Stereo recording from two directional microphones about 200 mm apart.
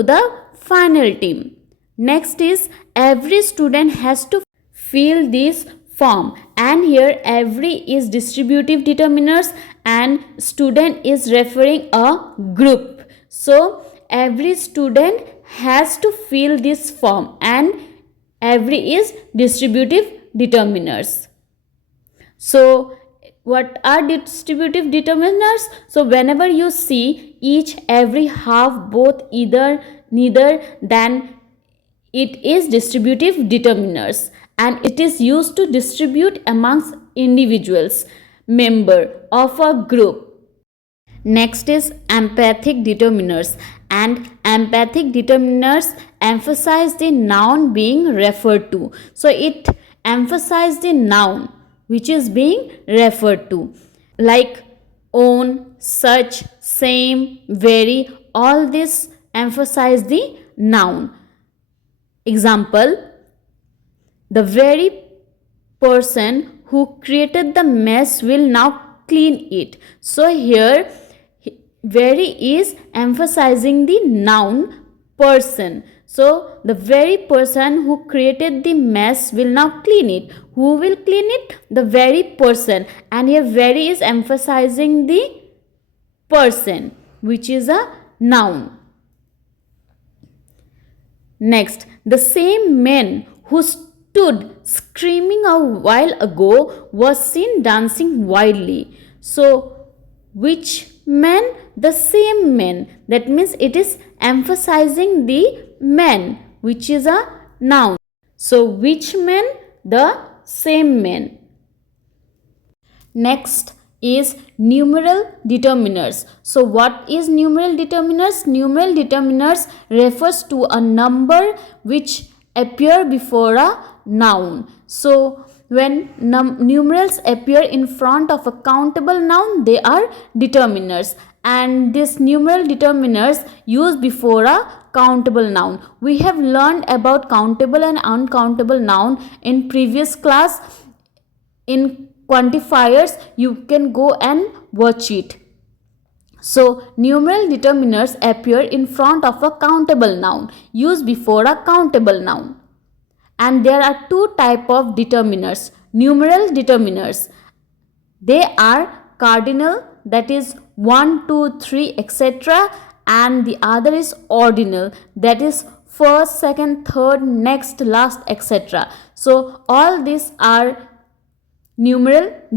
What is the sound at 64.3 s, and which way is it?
A woman's voice, 40° left (ahead or behind).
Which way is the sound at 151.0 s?
30° left (ahead or behind).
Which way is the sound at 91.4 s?
45° left (ahead or behind).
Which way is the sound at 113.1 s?
35° left (ahead or behind).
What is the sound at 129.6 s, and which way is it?
A woman's voice, 35° left (ahead or behind).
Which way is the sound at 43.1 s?
35° left (ahead or behind).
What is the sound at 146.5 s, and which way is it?
A woman's voice, 35° left (ahead or behind).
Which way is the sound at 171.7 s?
30° left (ahead or behind).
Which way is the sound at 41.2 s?
40° left (ahead or behind).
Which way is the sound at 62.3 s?
40° left (ahead or behind).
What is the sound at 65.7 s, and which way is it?
A woman's voice, 40° left (ahead or behind).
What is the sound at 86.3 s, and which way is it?
A woman's voice, 40° left (ahead or behind).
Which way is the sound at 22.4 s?
35° left (ahead or behind).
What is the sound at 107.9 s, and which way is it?
A woman's voice, 35° left (ahead or behind).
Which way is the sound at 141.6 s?
35° left (ahead or behind).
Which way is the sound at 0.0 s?
40° left (ahead or behind).